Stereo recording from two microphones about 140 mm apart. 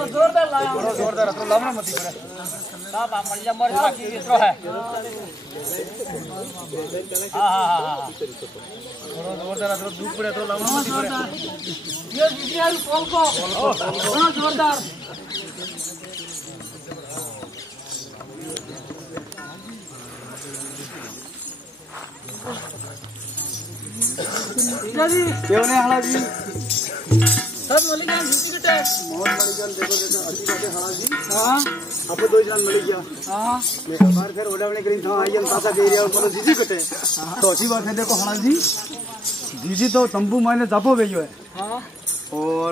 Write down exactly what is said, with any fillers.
जोरदार लाया थोड़ा जोरदार तो लावना मत करे साहब मर जा मर जा की इतरो है हां हां हां थोड़ा जोरदार तो दूध पड़े तो लावना मत करे ये यार पोल को थोड़ा जोरदार जी केवने हला जी सब मलिकान जीती बेटे मोहन मलिकान देखो देखो अच्छी बात है हला जी हां अब दो जन मिल गया हां मैं बार फिर ओडावने करी था आयन पासा दे रिया और जीजी कटे तो अच्छी बात है देखो हला जी जीजी तो तंबू मायने जापो गयो है हां और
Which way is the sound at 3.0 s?
Centre (ahead or behind).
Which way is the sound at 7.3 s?
5° left (ahead or behind).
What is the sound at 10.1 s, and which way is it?
Speech, centre (ahead or behind).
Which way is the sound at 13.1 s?
25° left (ahead or behind).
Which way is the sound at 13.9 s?
5° right (ahead or behind).